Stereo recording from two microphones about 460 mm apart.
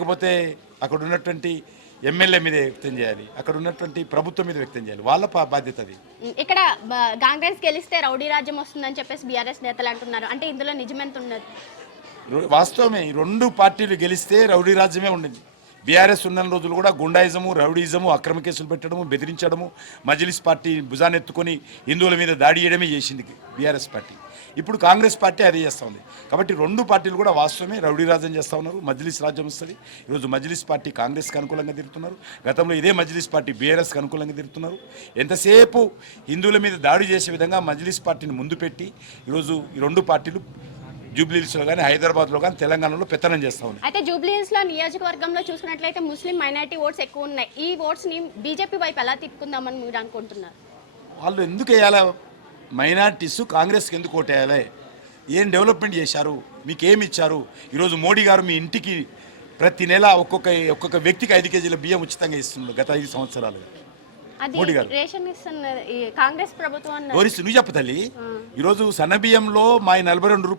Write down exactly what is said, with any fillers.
లేకపోతే అక్కడ ఉన్నటువంటి ఎమ్మెల్యే మీద వ్యక్తం చేయాలి, అక్కడ ఉన్నటువంటి ప్రభుత్వం మీద వ్యక్తం చేయాలి, వాళ్ళ బాధ్యత అది. ఇక్కడ కాంగ్రెస్ గెలిస్తే రౌడీ రాజ్యం వస్తుందని చెప్పేసి బీఆర్ఎస్ నేతలు అంటున్నారు, అంటే ఇందులో నిజమెంత ఉన్నది? వాస్తవమే, రెండు పార్టీలు గెలిస్తే రౌడీ రాజ్యమే ఉండింది. బీఆర్ఎస్ ఉన్న రోజులు కూడా గుండాయిజము, రౌడీజము, అక్రమ కేసులు పెట్టడము, బెదిరించడము, మజ్లిస్ పార్టీ భుజానెత్తుకొని హిందువుల మీద దాడి చేయడమే చేసింది బీఆర్ఎస్ పార్టీ. ఇప్పుడు కాంగ్రెస్ పార్టీ అదే చేస్తూ ఉంది. కాబట్టి రెండు పార్టీలు కూడా వాస్తవమే రౌడీ రాజ్యం చేస్తూ ఉన్నారు, మజ్లిస్ రాజ్యం వస్తుంది. ఈరోజు మజ్లిస్ పార్టీ కాంగ్రెస్కి అనుకూలంగా తిరుగుతున్నారు, గతంలో ఇదే మజ్లిస్ పార్టీ బీఆర్ఎస్కి అనుకూలంగా తిరుగుతున్నారు. ఎంతసేపు హిందువుల మీద దాడి చేసే విధంగా మజ్లిస్ పార్టీని ముందు పెట్టి ఈరోజు ఈ రెండు పార్టీలు జూబ్లీహిల్స్లో కానీ హైదరాబాద్లో కానీ తెలంగాణలో పెత్తనం చేస్తూ ఉన్నాయి. అయితే జూబ్లీహిల్స్లో నియోజకవర్గంలో చూసుకున్నట్లయితే ముస్లిం మైనారిటీ ఓట్స్ ఎక్కువ ఉన్నాయి. ఈ ఓట్స్ని బీజేపీ వైపు ఎలా తిప్పుకుందామని మీరు అనుకుంటున్నారు? వాళ్ళు ఎందుకు వేయాలా? మైనార్టీస్ కాంగ్రెస్కి ఎందుకు ఓటేయాలి? ఏం డెవలప్మెంట్ చేశారు, మీకేమి ఇచ్చారు? ఈరోజు మోడీ గారు మీ ఇంటికి ప్రతి నెల ఒక్కొక్క ఒక్కొక్క వ్యక్తికి ఐదు కేజీల బియ్యం ఉచితంగా ఇస్తున్నారు గత ఐదు సంవత్సరాలుగా. మోడీ గారు కాంగ్రెస్ ప్రభుత్వం నువ్వు చెప్పు తల్లి. ఈరోజు సన్న బియ్యంలో మా నలభై రెండు రూపాయలు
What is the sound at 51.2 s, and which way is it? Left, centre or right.
A man's voice, right.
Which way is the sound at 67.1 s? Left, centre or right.
Right.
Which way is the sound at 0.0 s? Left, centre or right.
Right.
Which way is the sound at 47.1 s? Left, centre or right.
Centre.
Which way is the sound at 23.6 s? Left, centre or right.
Right.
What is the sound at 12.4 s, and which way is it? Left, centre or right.
A man's voice, right.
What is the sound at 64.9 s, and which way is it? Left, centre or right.
A woman's voice, left.